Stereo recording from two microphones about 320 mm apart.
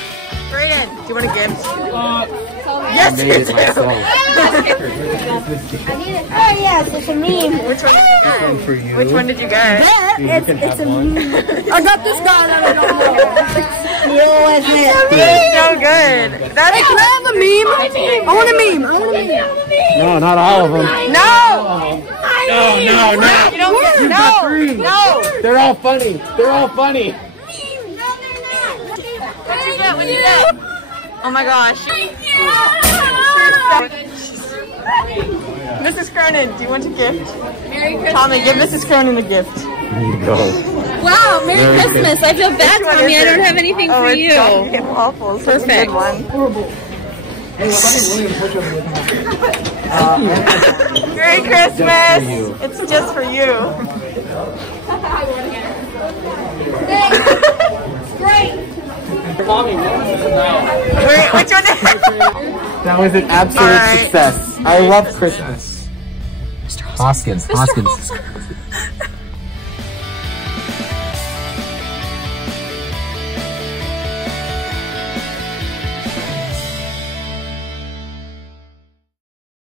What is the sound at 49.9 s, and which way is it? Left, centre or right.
Speech, centre.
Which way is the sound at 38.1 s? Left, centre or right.
Centre.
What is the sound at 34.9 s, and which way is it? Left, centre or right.
A woman's voice, centre.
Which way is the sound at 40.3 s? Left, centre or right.
Centre.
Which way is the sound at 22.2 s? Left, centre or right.
Centre.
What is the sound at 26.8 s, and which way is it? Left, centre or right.
A woman's voice, centre.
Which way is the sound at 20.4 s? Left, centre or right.
Centre.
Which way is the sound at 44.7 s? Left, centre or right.
Centre.